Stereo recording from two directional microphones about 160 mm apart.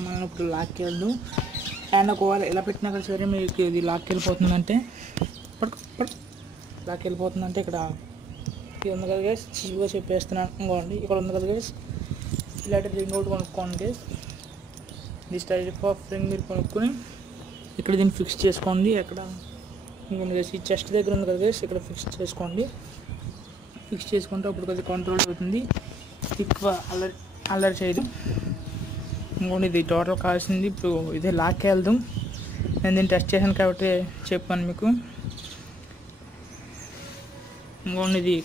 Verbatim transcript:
మనం ఇప్పుడు లాక్కెళ్ళదు అండ్ ఒకవేళ ఇలా పెట్టినా సరే మీకు ఇది లాక్కెళ్ళిపోతుందంటే పడుకో పడుకో లాక్కెళ్ళిపోతుందంటే ఇక్కడ ఇది ఉంది కదా గైస్, చీప్గా చెప్పేస్తున్నాను అనుకోండి. ఇక్కడ ఉంది కదా గైస్, ఇలాంటి రింగ్ అవుట్ కొనుక్కోండి guys. This type of ring మీరు కొనుక్కొని ఇక్కడ దీన్ని ఫిక్స్ చేసుకోండి. ఎక్కడ ఇంకొంది గైస్, ఈ చెస్ట్ దగ్గర ఉంది కదా గైస్, ఇక్కడ ఫిక్స్ చేసుకోండి. ఫిక్స్ చేసుకుంటే అప్పుడు కొద్దిగా కంట్రోల్ అవుతుంది, ఎక్కువ అల్లరి అల్లరి చేయదు. ఇంకోండి ఇది టోటల్ కావాల్సింది. ఇప్పుడు ఇదే లాక్కి వెళ్దాం. నేను దీన్ని టెస్ట్ చేశాను కాబట్టి చెప్పాను మీకు. ఇంకోండి ఇది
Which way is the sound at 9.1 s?
35° right (ahead or behind).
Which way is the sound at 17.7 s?
35° right (ahead or behind).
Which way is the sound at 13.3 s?
20° right (ahead or behind).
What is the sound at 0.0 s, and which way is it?
Speech, 20° right (ahead or behind).